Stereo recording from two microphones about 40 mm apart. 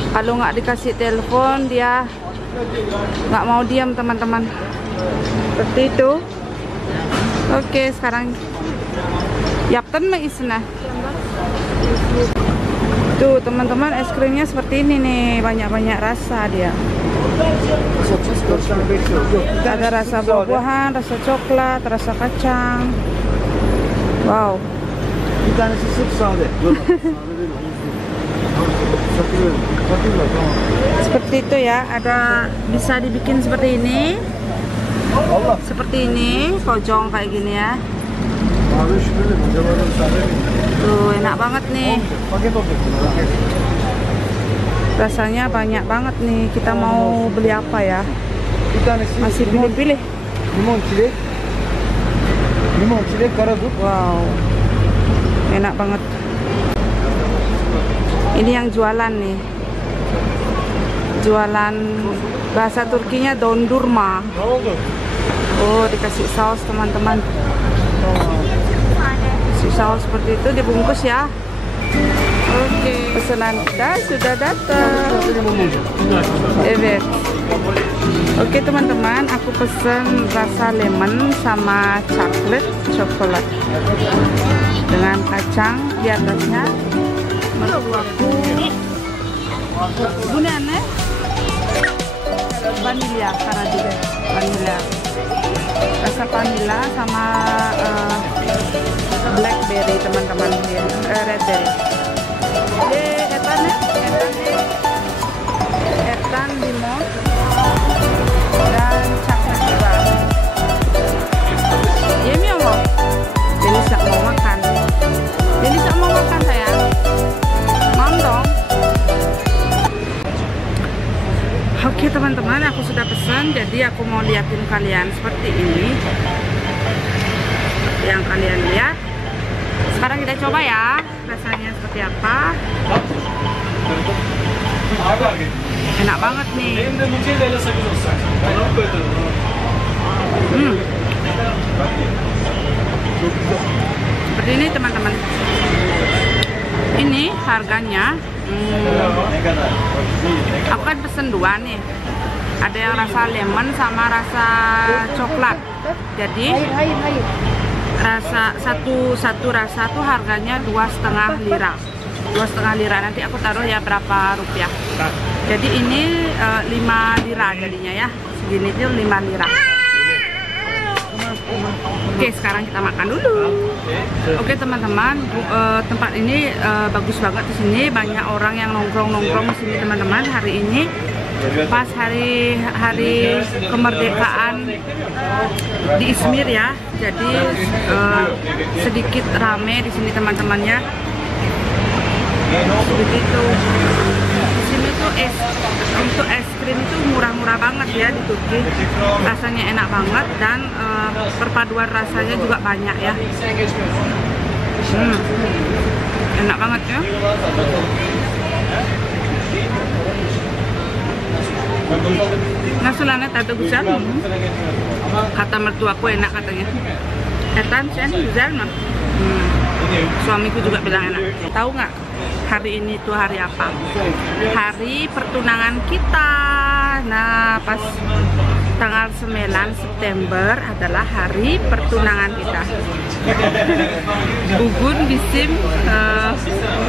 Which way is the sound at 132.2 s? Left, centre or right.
Centre.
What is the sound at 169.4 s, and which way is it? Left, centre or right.
Cat, right.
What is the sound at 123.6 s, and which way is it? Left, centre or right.
Speech, centre.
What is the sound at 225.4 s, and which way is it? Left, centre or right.
Speech, centre.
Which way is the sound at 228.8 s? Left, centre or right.
Centre.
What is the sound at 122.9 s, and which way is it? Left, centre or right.
Speech, right.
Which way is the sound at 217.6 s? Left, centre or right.
Centre.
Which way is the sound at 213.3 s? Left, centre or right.
Centre.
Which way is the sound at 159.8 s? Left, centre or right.
Centre.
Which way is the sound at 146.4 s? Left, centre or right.
Centre.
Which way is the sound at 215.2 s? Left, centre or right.
Centre.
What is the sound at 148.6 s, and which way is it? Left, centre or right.
Speech, centre.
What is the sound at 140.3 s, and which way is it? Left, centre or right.
Vehicle, centre.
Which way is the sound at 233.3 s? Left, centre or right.
Centre.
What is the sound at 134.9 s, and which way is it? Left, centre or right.
Speech, centre.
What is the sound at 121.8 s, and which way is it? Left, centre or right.
Speech, centre.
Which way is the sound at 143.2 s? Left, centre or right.
Right.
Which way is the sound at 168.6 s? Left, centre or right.
Centre.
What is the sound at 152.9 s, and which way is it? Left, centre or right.
Speech, centre.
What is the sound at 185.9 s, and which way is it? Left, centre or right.
Speech, centre.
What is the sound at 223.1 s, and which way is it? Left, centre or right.
Speech, centre.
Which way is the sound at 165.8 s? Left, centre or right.
Centre.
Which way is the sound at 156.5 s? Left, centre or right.
Right.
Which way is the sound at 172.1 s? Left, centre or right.
Centre.